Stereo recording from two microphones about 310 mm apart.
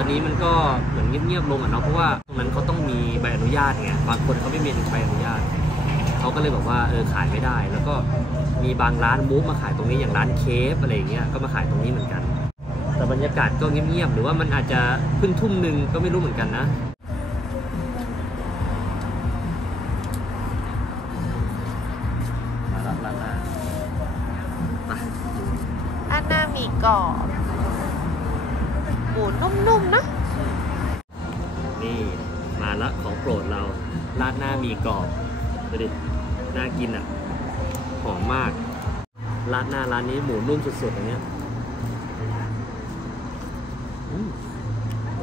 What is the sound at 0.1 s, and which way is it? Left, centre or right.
Speech, centre.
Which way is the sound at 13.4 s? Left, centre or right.
Centre.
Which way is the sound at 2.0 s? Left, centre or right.
Centre.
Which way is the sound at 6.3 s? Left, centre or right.
Centre.